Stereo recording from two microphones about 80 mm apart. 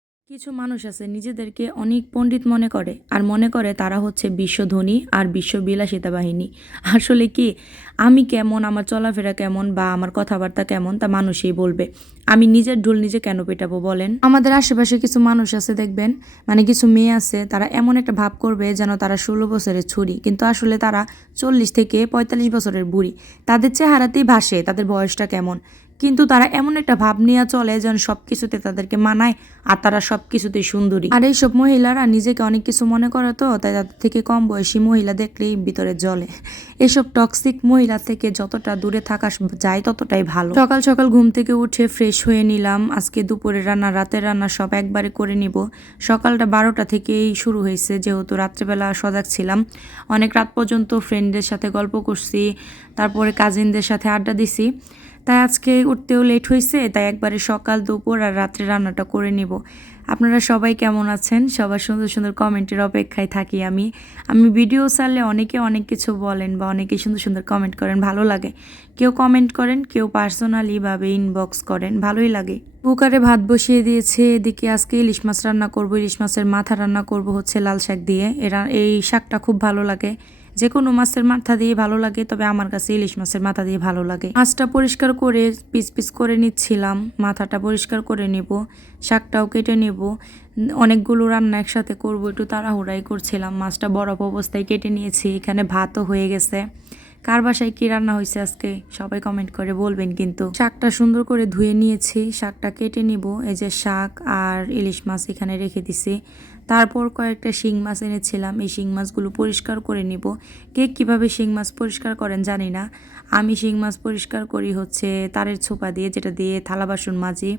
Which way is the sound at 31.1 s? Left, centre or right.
Right.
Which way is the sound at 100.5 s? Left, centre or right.
Right.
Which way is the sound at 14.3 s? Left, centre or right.
Right.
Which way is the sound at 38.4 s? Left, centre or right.
Right.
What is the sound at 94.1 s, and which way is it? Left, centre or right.
A woman's voice, right.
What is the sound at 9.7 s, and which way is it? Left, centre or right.
Speech, right.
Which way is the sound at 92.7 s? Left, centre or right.
Centre.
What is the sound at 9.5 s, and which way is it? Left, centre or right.
A woman's voice, centre.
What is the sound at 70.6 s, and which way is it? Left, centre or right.
A woman's voice, right.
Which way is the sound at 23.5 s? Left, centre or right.
Right.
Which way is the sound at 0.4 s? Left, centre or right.
Right.